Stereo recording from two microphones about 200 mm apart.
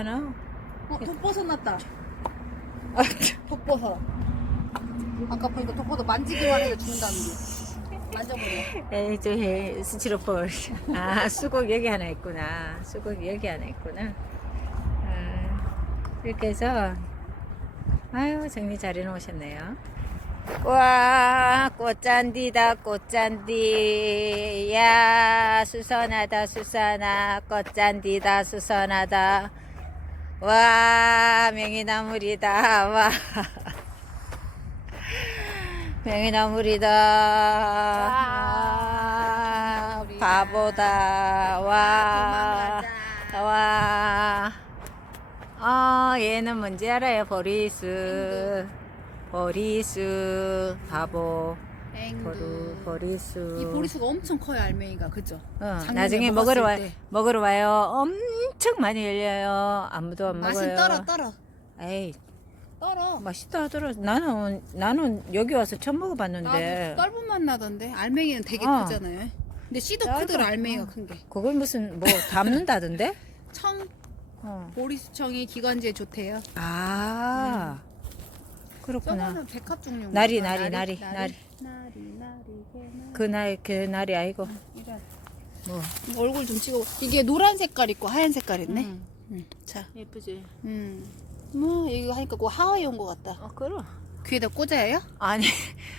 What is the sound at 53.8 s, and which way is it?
Speech, 50° left (ahead or behind).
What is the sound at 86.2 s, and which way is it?
Speech, 35° left (ahead or behind).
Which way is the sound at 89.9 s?
5° left (ahead or behind).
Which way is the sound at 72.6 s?
5° left (ahead or behind).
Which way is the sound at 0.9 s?
45° left (ahead or behind).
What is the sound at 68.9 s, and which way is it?
Speech, 45° left (ahead or behind).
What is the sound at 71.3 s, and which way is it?
Speech, 5° left (ahead or behind).